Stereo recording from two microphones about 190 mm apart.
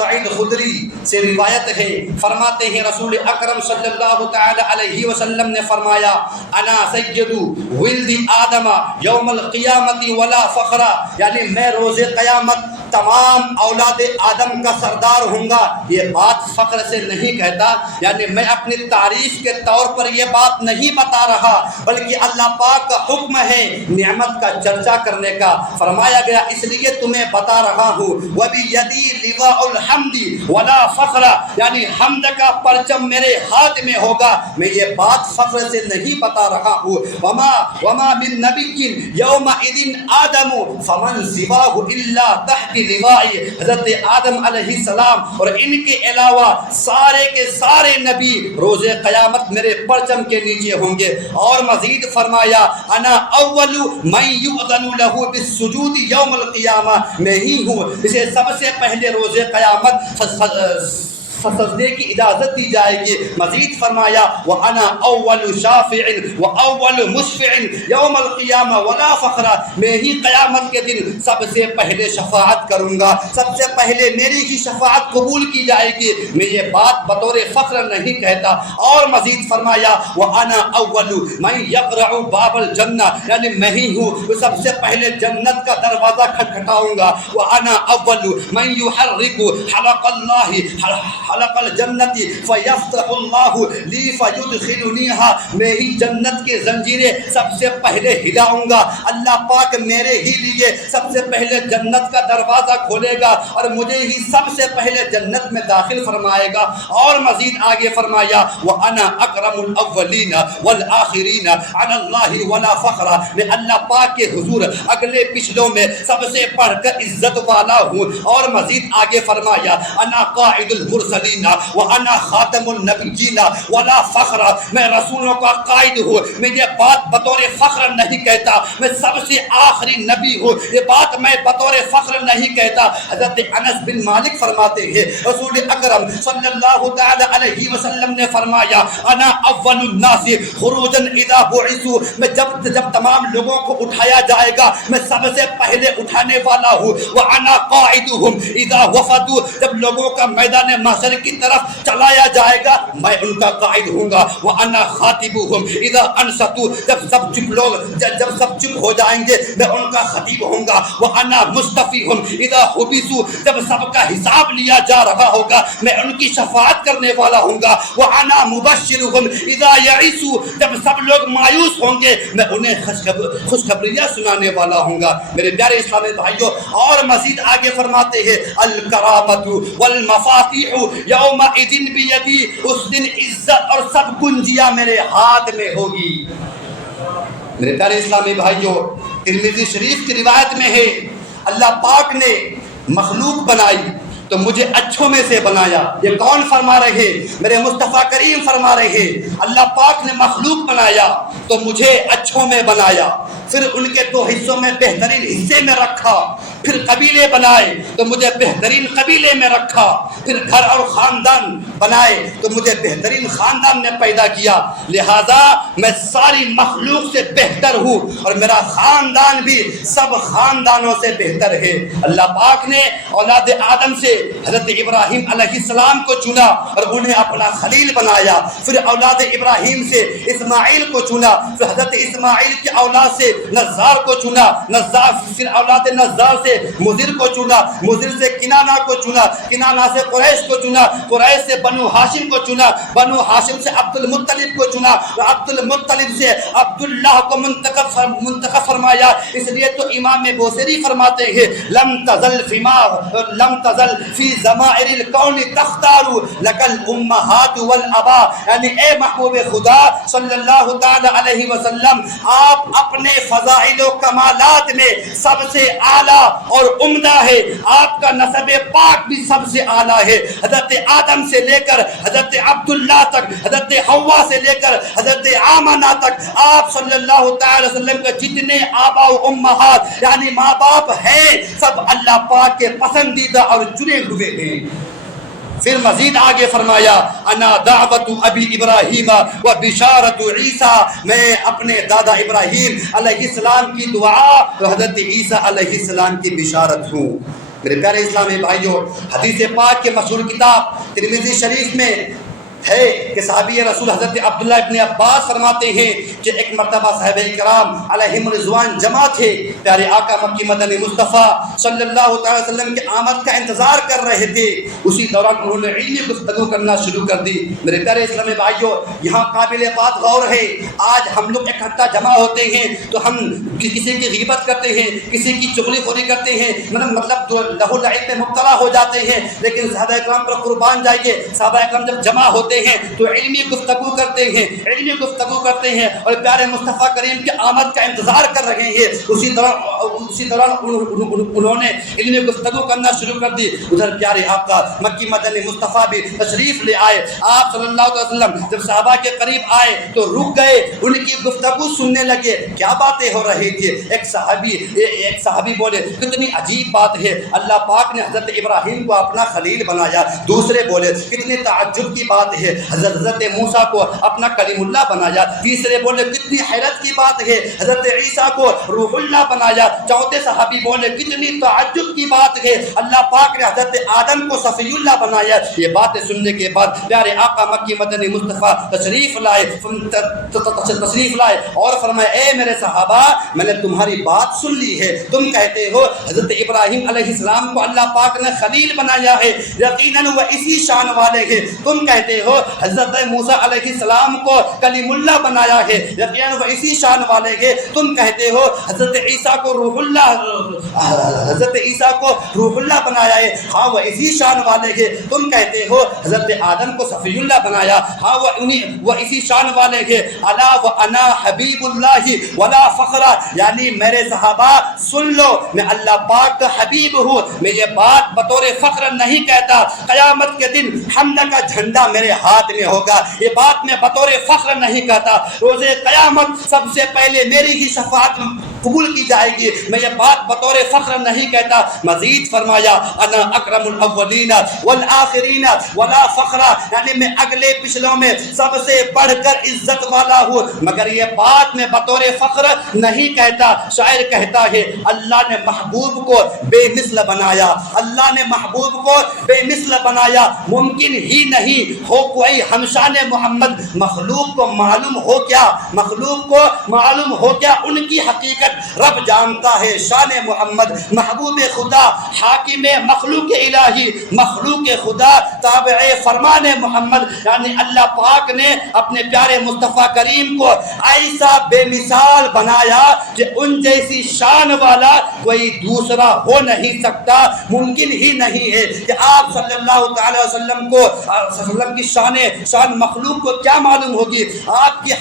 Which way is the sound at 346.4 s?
25° right (ahead or behind).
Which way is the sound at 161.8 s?
25° right (ahead or behind).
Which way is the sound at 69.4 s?
25° right (ahead or behind).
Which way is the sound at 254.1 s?
25° right (ahead or behind).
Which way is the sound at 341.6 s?
25° right (ahead or behind).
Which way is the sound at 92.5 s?
20° right (ahead or behind).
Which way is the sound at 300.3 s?
25° right (ahead or behind).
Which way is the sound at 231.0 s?
20° right (ahead or behind).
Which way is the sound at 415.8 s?
20° right (ahead or behind).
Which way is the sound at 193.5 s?
25° right (ahead or behind).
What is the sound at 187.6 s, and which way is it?
A man's voice, 30° right (ahead or behind).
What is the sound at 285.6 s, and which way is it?
A man's voice, 25° right (ahead or behind).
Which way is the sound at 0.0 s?
20° right (ahead or behind).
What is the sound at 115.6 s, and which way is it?
A man's voice, 25° right (ahead or behind).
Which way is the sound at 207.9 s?
25° right (ahead or behind).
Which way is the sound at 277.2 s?
25° right (ahead or behind).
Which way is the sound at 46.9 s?
25° right (ahead or behind).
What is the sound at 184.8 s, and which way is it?
A man's voice, 15° right (ahead or behind).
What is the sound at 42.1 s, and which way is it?
A man's voice, 25° right (ahead or behind).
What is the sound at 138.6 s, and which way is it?
Speech, 30° right (ahead or behind).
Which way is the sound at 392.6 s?
25° right (ahead or behind).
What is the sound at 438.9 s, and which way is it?
A man's voice, 20° right (ahead or behind).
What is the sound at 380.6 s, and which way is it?
A man's voice, 25° right (ahead or behind).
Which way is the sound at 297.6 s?
20° right (ahead or behind).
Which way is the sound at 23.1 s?
20° right (ahead or behind).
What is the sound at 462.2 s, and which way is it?
A man's voice, 25° right (ahead or behind).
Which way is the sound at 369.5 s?
25° right (ahead or behind).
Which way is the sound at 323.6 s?
25° right (ahead or behind).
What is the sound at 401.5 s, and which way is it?
A man's voice, 25° right (ahead or behind).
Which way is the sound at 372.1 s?
25° right (ahead or behind).